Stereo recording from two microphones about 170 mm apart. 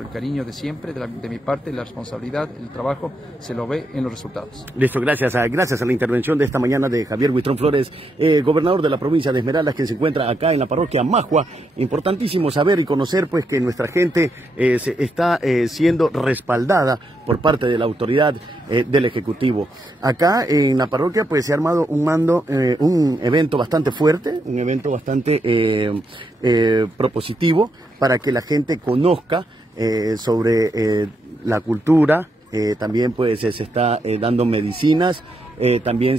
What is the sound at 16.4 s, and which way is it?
Speech, 15° right (ahead or behind).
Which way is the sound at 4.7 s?
10° right (ahead or behind).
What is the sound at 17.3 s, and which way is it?
Speech, 30° right (ahead or behind).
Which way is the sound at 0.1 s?
Centre (ahead or behind).